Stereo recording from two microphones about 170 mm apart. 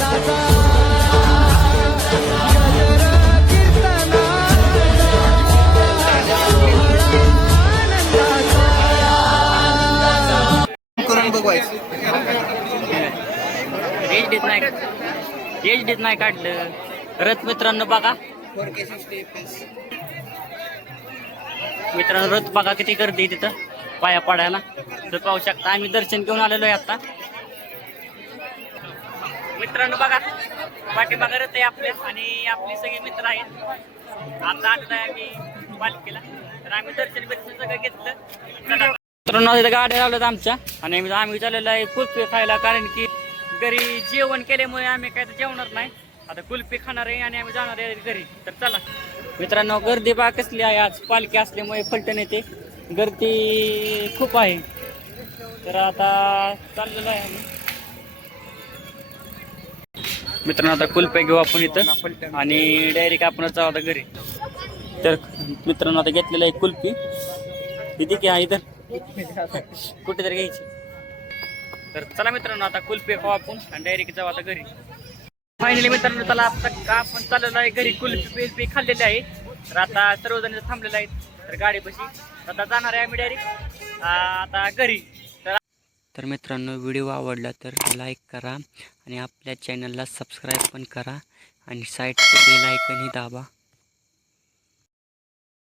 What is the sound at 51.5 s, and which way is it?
Speech, 15° left (ahead or behind).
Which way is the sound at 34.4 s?
Centre (ahead or behind).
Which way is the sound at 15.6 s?
5° left (ahead or behind).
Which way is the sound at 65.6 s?
25° left (ahead or behind).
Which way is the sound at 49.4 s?
25° left (ahead or behind).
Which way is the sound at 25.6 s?
25° left (ahead or behind).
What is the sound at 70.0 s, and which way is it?
Speech, 20° left (ahead or behind).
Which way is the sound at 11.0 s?
40° left (ahead or behind).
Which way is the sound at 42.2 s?
15° right (ahead or behind).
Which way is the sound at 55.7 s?
35° left (ahead or behind).